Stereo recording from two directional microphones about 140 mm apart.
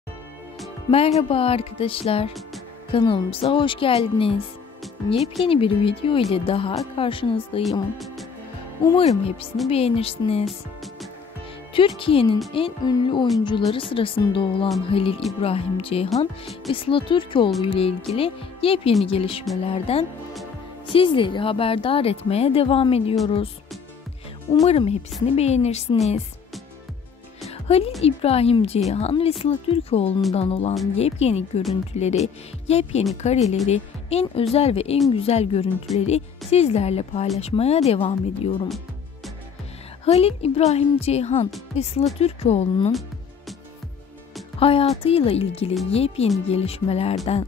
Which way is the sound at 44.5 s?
45° left (ahead or behind).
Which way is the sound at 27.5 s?
45° left (ahead or behind).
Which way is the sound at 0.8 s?
45° left (ahead or behind).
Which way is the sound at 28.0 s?
45° left (ahead or behind).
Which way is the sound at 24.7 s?
45° left (ahead or behind).